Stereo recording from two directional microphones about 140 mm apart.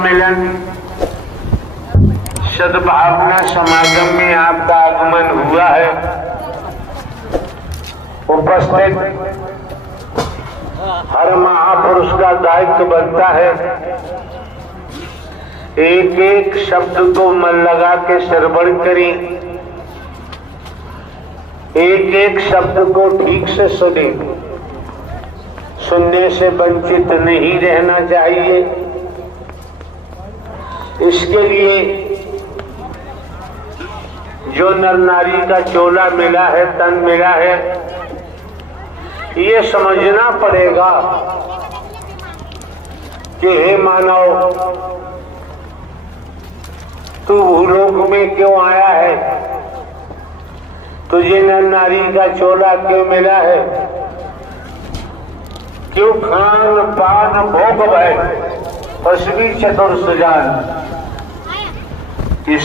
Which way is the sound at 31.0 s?
35° right (ahead or behind).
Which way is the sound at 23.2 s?
30° right (ahead or behind).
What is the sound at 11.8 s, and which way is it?
A man's voice, 10° right (ahead or behind).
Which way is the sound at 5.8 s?
10° right (ahead or behind).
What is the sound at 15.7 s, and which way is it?
A man's voice, 5° right (ahead or behind).